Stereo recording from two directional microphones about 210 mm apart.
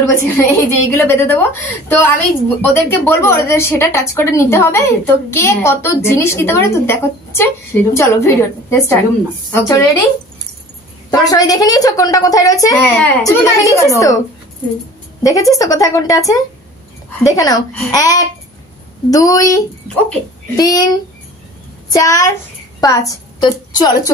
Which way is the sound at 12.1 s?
15° left (ahead or behind).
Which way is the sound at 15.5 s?
15° left (ahead or behind).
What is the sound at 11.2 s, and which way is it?
A woman's voice, 15° left (ahead or behind).